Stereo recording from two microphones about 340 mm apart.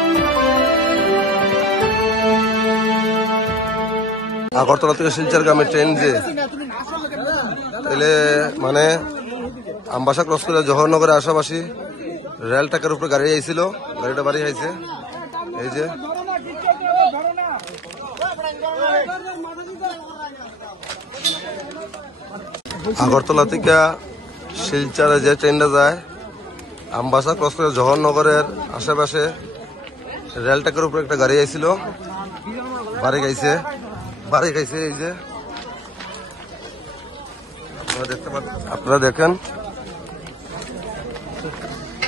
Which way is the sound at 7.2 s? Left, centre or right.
Centre.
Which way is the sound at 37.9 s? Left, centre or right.
Centre.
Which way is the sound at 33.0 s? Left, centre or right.
Centre.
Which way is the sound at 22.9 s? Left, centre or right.
Centre.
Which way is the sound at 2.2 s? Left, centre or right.
Centre.